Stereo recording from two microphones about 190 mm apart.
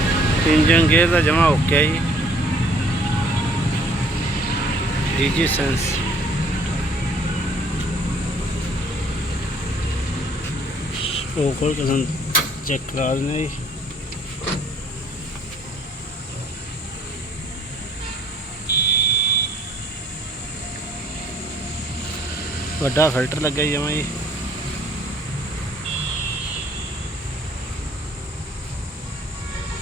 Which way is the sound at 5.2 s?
10° left (ahead or behind).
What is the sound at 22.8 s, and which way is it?
Speech, 15° left (ahead or behind).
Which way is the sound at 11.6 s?
45° left (ahead or behind).